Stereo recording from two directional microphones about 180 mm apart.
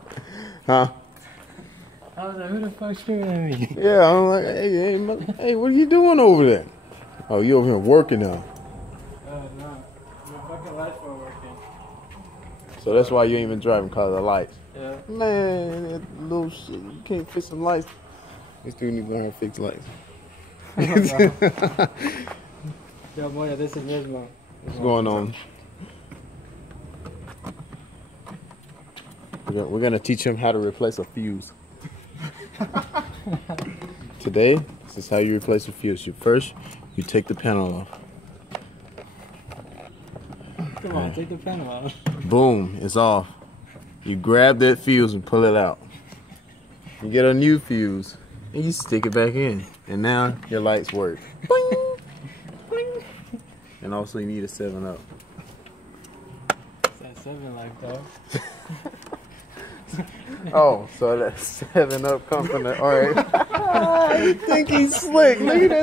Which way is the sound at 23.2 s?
55° left (ahead or behind).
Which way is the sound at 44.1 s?
30° left (ahead or behind).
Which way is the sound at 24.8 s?
35° left (ahead or behind).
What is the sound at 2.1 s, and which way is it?
Speech, 20° right (ahead or behind).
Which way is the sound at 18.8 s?
50° left (ahead or behind).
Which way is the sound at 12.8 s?
30° left (ahead or behind).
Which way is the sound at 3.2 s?
40° right (ahead or behind).